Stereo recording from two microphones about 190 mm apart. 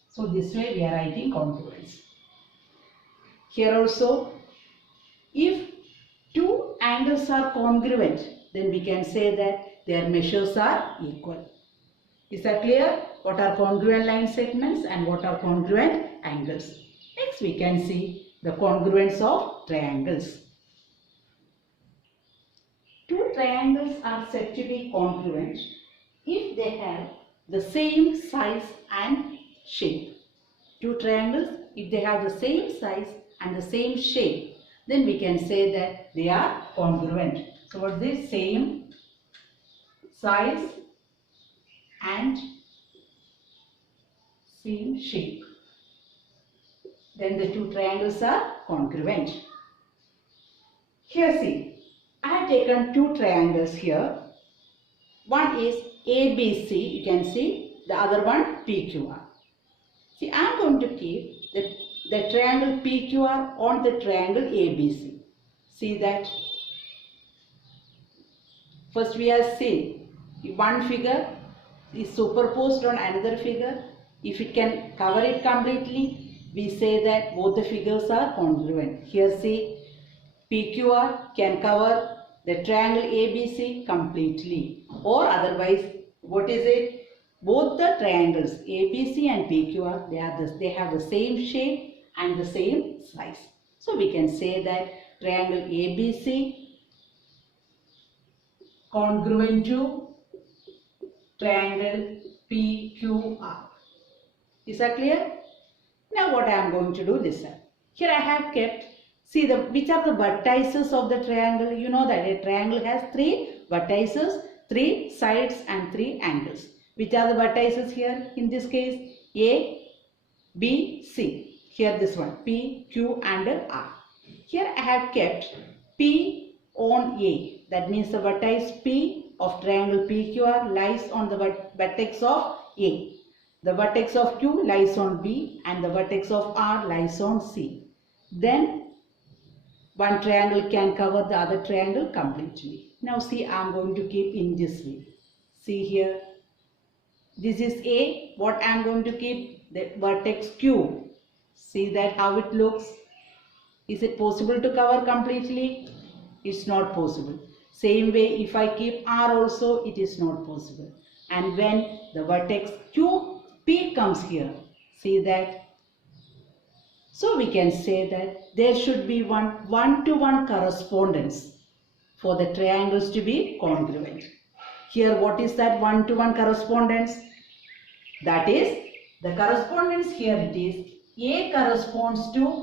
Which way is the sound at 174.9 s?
40° left (ahead or behind).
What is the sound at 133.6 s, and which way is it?
Speech, 40° left (ahead or behind).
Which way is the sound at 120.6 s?
30° left (ahead or behind).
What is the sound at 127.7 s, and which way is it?
Speech, 40° left (ahead or behind).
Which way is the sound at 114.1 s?
35° left (ahead or behind).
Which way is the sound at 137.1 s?
35° left (ahead or behind).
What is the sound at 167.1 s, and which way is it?
Speech, 40° left (ahead or behind).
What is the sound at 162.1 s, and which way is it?
Speech, 45° left (ahead or behind).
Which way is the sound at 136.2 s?
35° left (ahead or behind).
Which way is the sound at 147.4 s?
40° left (ahead or behind).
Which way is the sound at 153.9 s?
40° left (ahead or behind).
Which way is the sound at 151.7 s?
40° left (ahead or behind).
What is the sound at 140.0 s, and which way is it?
A woman's voice, 40° left (ahead or behind).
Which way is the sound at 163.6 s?
40° left (ahead or behind).